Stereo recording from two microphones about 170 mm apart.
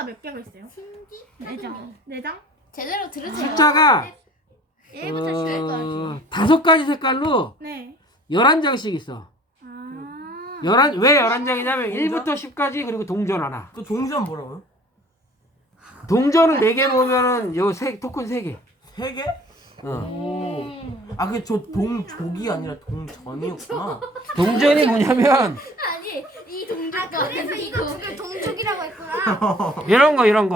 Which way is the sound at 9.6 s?
65° right (ahead or behind).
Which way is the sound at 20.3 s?
35° left (ahead or behind).